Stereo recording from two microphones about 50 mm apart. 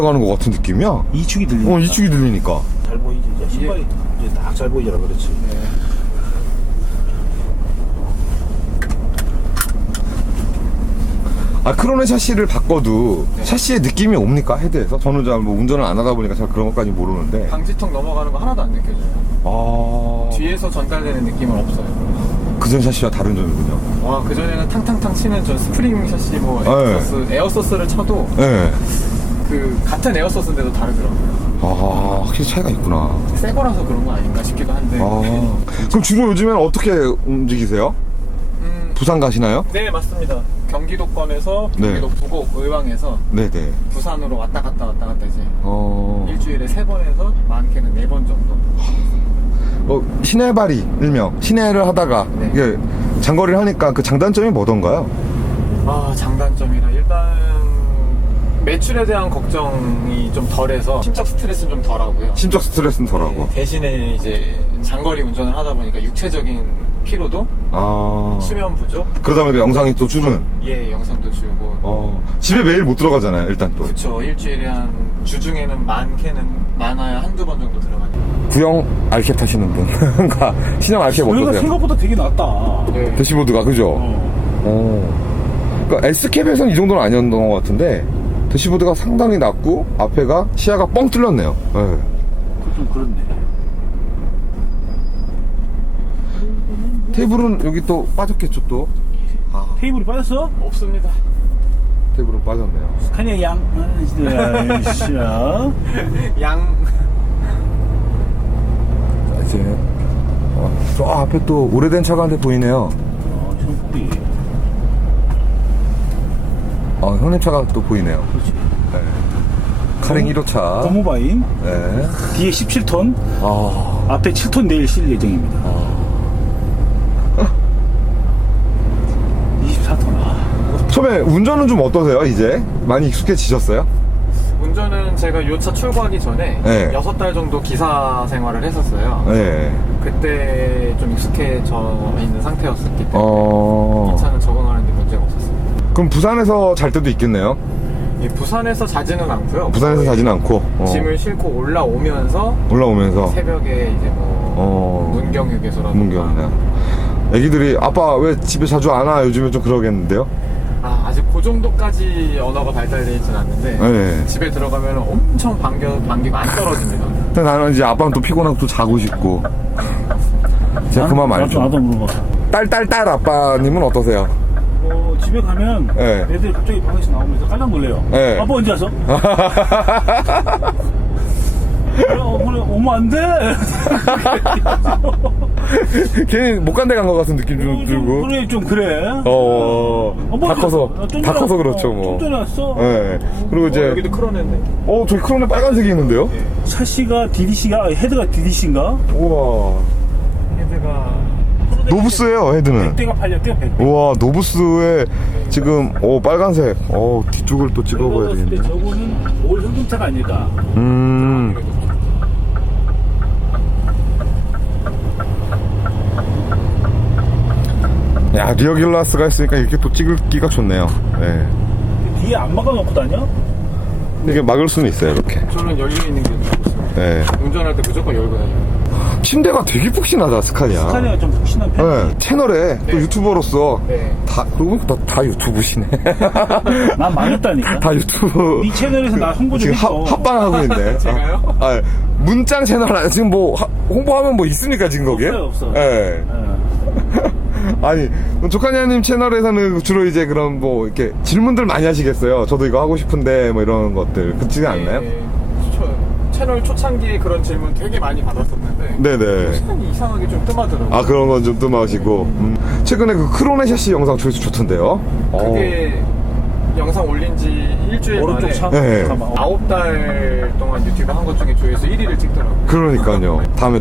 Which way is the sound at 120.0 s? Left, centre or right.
Left.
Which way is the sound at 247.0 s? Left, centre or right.
Left.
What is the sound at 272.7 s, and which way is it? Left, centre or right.
Speech, centre.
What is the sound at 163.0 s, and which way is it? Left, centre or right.
Speech, centre.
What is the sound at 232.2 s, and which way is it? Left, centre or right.
Speech, left.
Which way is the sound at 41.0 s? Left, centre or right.
Right.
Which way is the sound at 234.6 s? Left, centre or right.
Left.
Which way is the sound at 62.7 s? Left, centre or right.
Left.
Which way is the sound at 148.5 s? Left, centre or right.
Right.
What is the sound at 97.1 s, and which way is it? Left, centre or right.
Speech, left.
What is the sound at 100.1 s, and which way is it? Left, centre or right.
Speech, right.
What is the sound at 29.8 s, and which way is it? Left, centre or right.
Speech, right.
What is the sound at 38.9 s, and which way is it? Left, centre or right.
Speech, centre.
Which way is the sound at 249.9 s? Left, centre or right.
Centre.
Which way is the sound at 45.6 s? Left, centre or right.
Left.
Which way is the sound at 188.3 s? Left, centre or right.
Right.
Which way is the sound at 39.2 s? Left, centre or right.
Centre.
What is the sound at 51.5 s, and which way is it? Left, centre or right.
Speech, left.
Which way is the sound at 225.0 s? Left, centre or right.
Right.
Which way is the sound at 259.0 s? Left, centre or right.
Left.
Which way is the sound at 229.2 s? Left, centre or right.
Left.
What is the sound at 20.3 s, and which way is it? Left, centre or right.
Speech, right.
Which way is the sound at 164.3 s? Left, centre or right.
Right.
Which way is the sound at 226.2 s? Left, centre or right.
Right.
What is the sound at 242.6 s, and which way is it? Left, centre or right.
Speech, left.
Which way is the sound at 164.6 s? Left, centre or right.
Centre.